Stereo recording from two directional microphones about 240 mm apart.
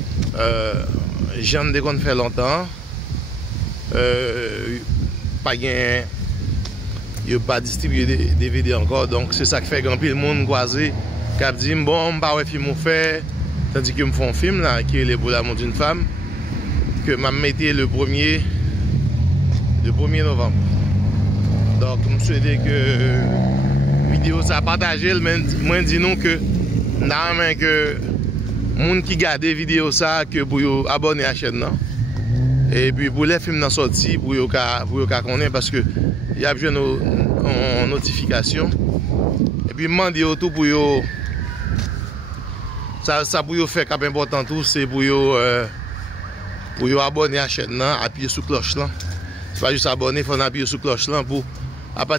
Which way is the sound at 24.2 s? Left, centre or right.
Centre.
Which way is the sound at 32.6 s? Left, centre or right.
Centre.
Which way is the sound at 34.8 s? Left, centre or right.
Centre.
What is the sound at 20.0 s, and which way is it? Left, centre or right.
Speech, centre.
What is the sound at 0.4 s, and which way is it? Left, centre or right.
A man's voice, centre.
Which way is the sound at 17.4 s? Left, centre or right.
Centre.